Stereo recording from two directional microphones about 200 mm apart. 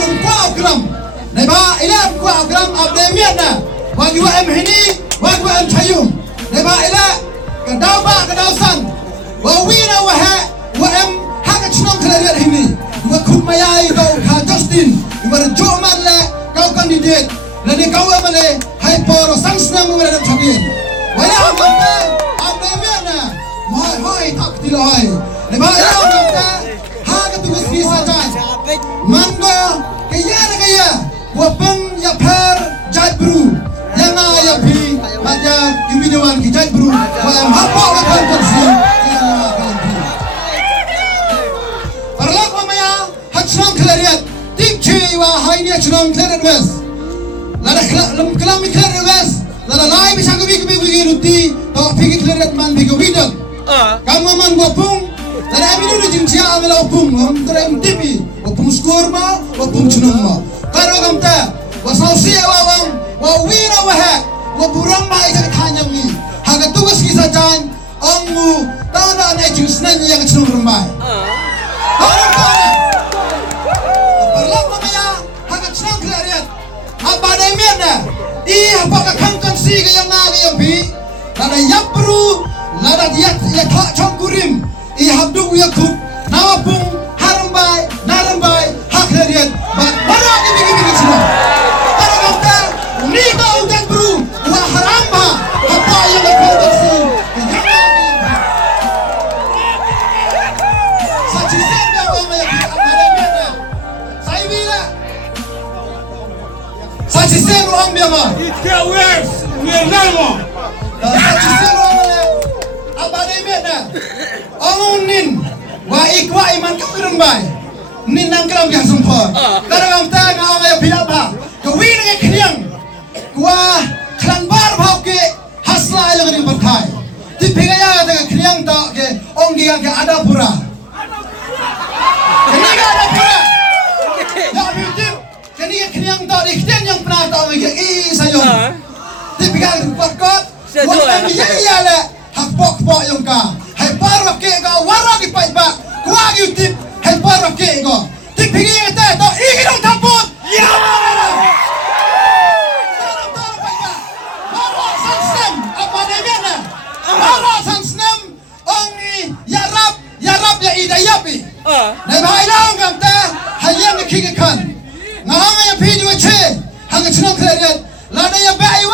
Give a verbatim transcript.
كواكرم نبا إله كواكرم أبدمينا واجوا أمهني واجوا أمتيوم نبا إله كداوبا كداوسان ووينا وها وأم حاجة شنو كلا هني وكل ما ياي دو كجاستين يبرجوا ماله كاو كانديديت لأن كاو ماله هاي بورو سانسنا مورد تبين ويا ماله أبدمينا ما هاي تقتل هاي نبا إله ماله حاجة تبص في سجاي مانغو كيا كيا وبن يبهر جايبرو ينا يبي ماذا يبيدوان كي جايبرو وام هبوا كان ترسي برلاك مايا هتشرم كلاريات تيجي وهايني هتشرم كلاريات بس لا لا لم كلامي كلاريات بس لا لا لا بيشانو بيك بيك بيك نوتي تو بيك كلاريات مان بيك بيدل كم مان وبون لا أمينو نجيمشيا أملا وبون هم ترى متبي وبون سكورما وبون شنوما كارو كمتا وسوسيا وام ووينا وها وبورم ما إذا كتانيمني هذا توكس كيسا جان أمو تانا نجوسنا نيجا شنو رماي كارو كارو برلاك مايا هذا شنو كلاريات apa demena iya apakah kankan si yang ngali yang bi lada yapru lada dia ya chongkurim iya habdu ya kuk nawapung harambai narambai haklariat mana gini gini gini semua para kata ni kau udah bru wah haramba apa yang kankan si yang ngali sajisen dah orang yang apa demena saya bila Sajiseno ambiama. It get worse. We're normal. Sajiseno amale. Abade mena. Ongunin. Wa ikwa iman kakrembai. Ninang kelam yang sempur. Karang ta nga ngaya piapa. Kawin nga knyang. Wa klanbar bhauke hasla ilagani berthai. Ti phigaya ta knyang ta ke ongiya ke ada pura. Keniga ada pura. Ya bitim. Keniga knyang ta dikten yang pernah tahu ke i sayong. Ti pigang pakot. Wa iya iya le hak pok pok yang ka. Hai parok ke ka wara di paiba. Kwa YouTube hai parok ke ka. Ti pigang ta to i gidong taput. Ya. Sarap ta paiba. Wara sansem apa demena. Wara sansem ongi yarap yarap ya idayapi. Nei bhai long kam ta hayang ke king kan. Ngahang ya phi ni che hang chnong khlariat la na ya bai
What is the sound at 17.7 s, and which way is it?
A man's voice, 55° left (ahead or behind).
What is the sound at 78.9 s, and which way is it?
Music, centre (ahead or behind).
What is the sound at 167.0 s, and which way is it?
Music, 55° left (ahead or behind).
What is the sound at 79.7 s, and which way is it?
Music, 50° left (ahead or behind).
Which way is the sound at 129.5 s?
50° left (ahead or behind).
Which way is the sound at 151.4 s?
60° left (ahead or behind).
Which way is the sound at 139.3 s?
50° left (ahead or behind).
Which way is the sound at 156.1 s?
55° left (ahead or behind).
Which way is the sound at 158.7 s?
Centre (ahead or behind).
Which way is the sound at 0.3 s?
50° left (ahead or behind).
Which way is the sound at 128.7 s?
50° left (ahead or behind).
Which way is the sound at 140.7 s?
45° right (ahead or behind).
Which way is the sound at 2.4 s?
50° left (ahead or behind).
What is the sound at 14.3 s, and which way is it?
Music, 55° left (ahead or behind).